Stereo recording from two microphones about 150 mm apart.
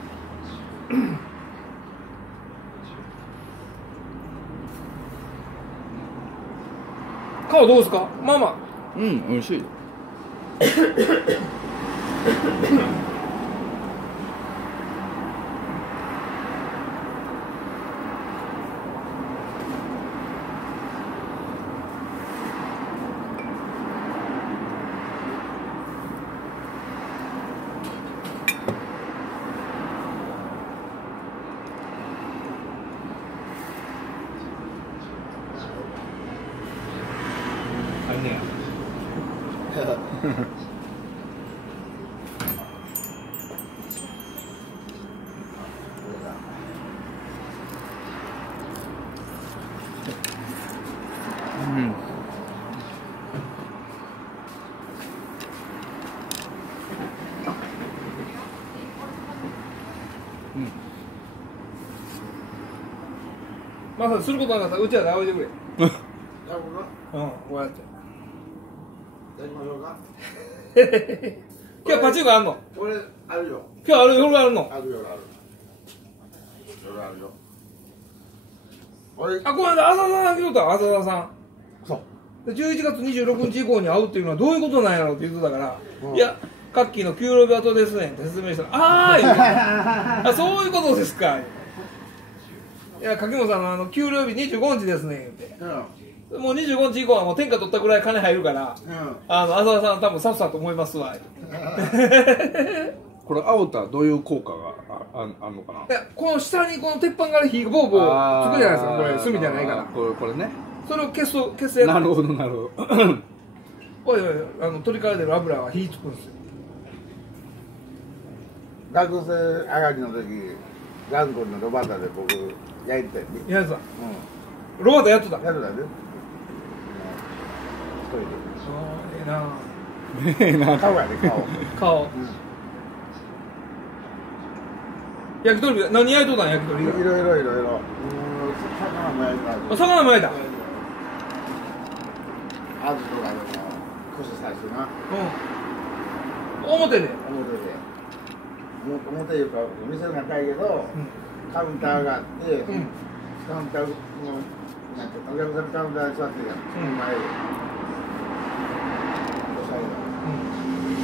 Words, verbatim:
皮どうですか？まあまあ。うん、美味しい。うん。まさにすることなかったらうちは直してくれ。なるほど。うん、こうやって。やりましょうか。今日パチンコあんの？これあるよ。今日あるよ、夜あるの？あるよ、ある。夜あるよ。俺あ、この間浅田さん来とった、浅田さん。そう。じゅういちがつにじゅうろくにち以降に会うっていうのはどういうことなんやろうって言ってたから、うん、いや、カッキーの給料日後ですねって説明したら、あー言うてあ、そういうことですか。いや、柿本さんのあの給料日にじゅうごにちですね言って。うん、もうにじゅうごにち以降はもう天下取ったぐらい金入るから、うん、あの浅田さん多分さっさと思いますわ。これ青田どういう効果が あ, あ, あるのかな。いや、この下にこの鉄板から火がボーボーつくじゃないですか。これ炭じゃないからこれこれね、それを消すと消すやつ。なるほどなるほど。おいおい、あの取り替えてる油は火つくんですよ。学生上がりの時ガンコンのロバータで僕焼いてたよね。やつだ、うん、ロバータやってたやってたね。一人で。ええなええな。顔やね、顔顔、うん、焼き鳥何焼いとったん？焼き鳥いろいろいろいろ。魚も焼いた。魚も焼いた。アジとかでも串刺してな。うん。表で。表で。表いうか店の中やけど、うん、カウンターがあって、うん、カウンターのなんてお客さんカウンターに座ってるやん。うん、前で。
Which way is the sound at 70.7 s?
40° left (ahead or behind).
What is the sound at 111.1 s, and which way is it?
Speech, 40° left (ahead or behind).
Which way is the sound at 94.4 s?
45° left (ahead or behind).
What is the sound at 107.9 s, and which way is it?
Speech, 35° right (ahead or behind).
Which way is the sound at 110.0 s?
35° right (ahead or behind).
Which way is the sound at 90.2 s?
45° left (ahead or behind).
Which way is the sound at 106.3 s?
40° left (ahead or behind).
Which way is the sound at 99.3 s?
50° left (ahead or behind).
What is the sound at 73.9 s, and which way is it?
A man's voice, 55° left (ahead or behind).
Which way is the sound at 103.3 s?
35° right (ahead or behind).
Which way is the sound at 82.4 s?
45° left (ahead or behind).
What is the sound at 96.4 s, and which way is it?
A man's voice, 45° left (ahead or behind).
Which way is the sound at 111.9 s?
35° right (ahead or behind).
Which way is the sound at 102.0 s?
50° left (ahead or behind).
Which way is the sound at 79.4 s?
45° left (ahead or behind).